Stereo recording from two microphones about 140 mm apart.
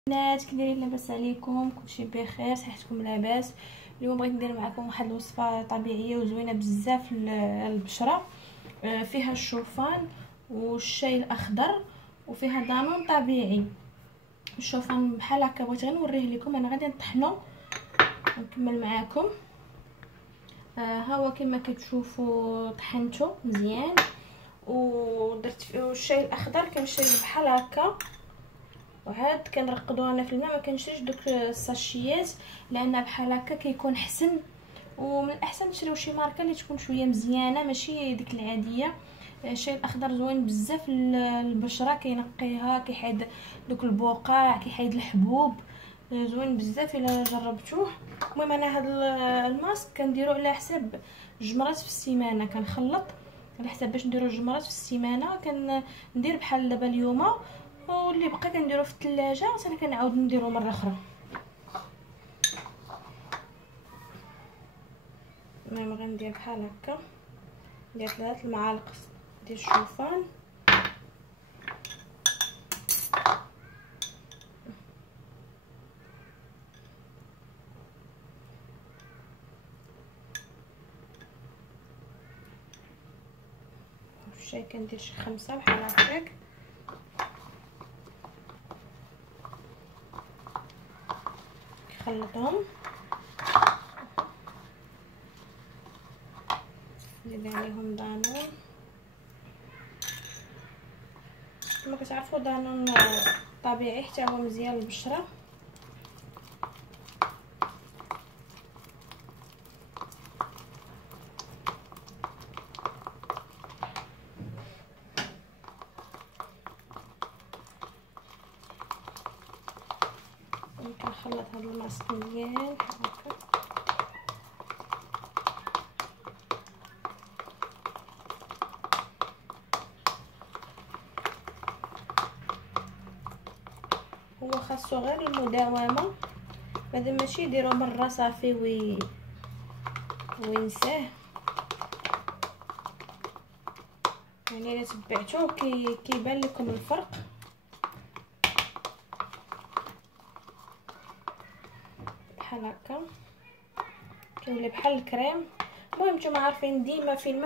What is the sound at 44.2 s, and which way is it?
A woman's voice, 50° left (ahead or behind).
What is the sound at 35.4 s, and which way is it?
A woman's voice, 45° left (ahead or behind).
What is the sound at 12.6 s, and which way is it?
A woman's voice, 55° left (ahead or behind).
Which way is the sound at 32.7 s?
55° left (ahead or behind).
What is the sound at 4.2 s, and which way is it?
A woman's voice, 50° left (ahead or behind).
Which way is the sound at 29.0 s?
55° left (ahead or behind).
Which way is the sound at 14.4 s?
55° left (ahead or behind).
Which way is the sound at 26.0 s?
90° left.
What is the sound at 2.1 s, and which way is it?
Speech, 50° left (ahead or behind).